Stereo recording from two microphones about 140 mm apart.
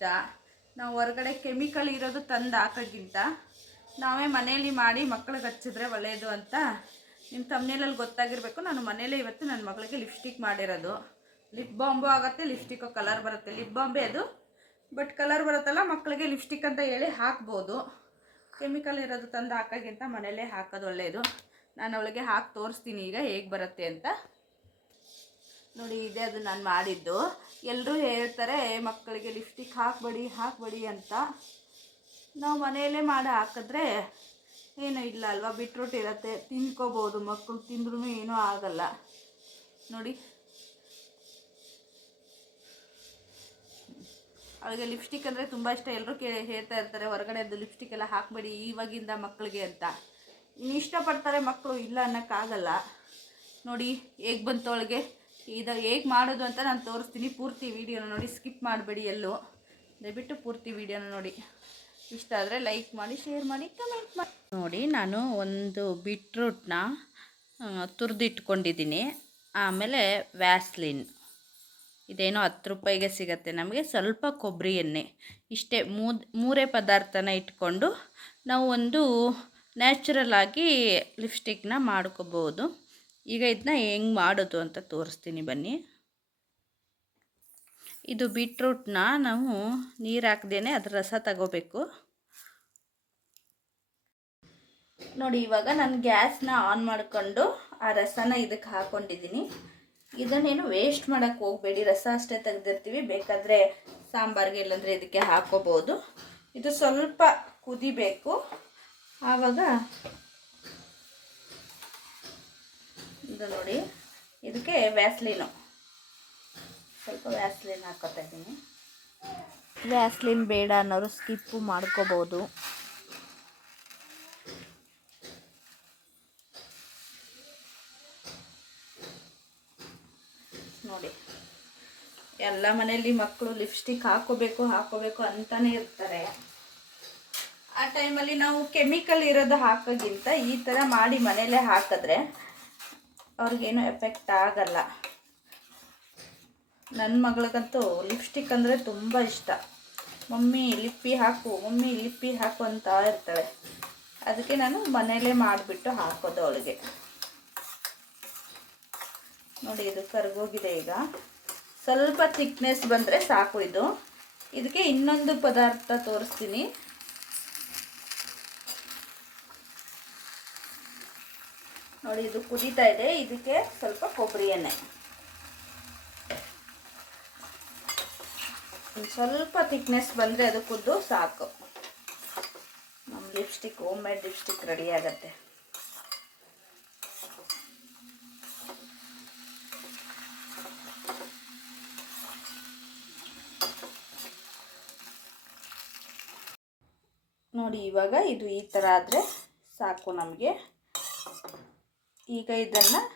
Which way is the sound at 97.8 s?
20° left (ahead or behind).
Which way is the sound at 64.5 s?
15° left (ahead or behind).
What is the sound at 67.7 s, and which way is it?
Speech, centre (ahead or behind).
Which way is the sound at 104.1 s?
40° left (ahead or behind).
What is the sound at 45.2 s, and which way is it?
A woman's voice, 15° right (ahead or behind).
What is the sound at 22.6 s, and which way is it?
Speech, 15° right (ahead or behind).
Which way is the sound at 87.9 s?
5° right (ahead or behind).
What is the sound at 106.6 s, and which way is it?
A woman's voice, 20° left (ahead or behind).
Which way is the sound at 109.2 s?
60° left (ahead or behind).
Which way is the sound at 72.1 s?
5° left (ahead or behind).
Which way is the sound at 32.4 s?
10° right (ahead or behind).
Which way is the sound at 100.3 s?
30° left (ahead or behind).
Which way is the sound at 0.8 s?
25° right (ahead or behind).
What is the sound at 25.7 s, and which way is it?
Speech, 20° right (ahead or behind).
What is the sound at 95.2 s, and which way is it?
A woman's voice, 15° left (ahead or behind).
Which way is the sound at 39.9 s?
10° right (ahead or behind).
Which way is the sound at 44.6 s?
15° right (ahead or behind).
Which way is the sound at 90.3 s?
5° right (ahead or behind).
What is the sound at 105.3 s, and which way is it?
Speech, 55° left (ahead or behind).